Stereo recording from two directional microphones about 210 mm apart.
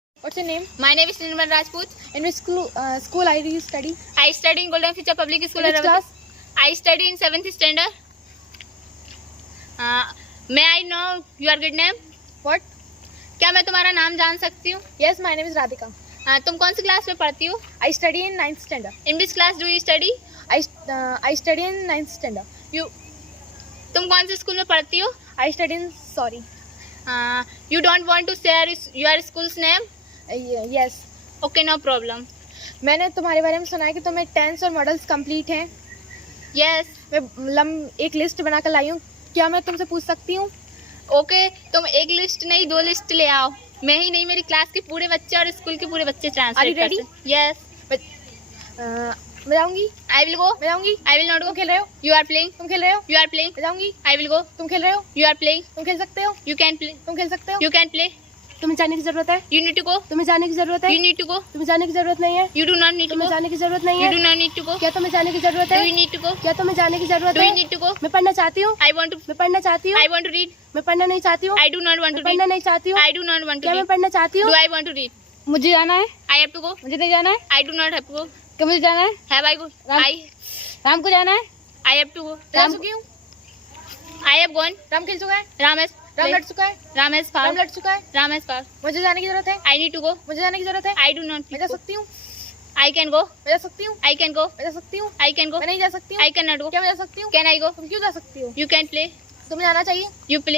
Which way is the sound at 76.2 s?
5° right (ahead or behind).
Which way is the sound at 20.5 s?
15° right (ahead or behind).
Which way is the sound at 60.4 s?
15° right (ahead or behind).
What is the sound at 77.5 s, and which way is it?
Speech, 10° right (ahead or behind).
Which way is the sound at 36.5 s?
15° right (ahead or behind).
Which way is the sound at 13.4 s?
10° right (ahead or behind).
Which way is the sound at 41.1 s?
15° right (ahead or behind).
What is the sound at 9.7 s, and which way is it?
Speech, 10° right (ahead or behind).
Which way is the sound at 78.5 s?
20° left (ahead or behind).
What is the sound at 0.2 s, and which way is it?
Speech, 20° right (ahead or behind).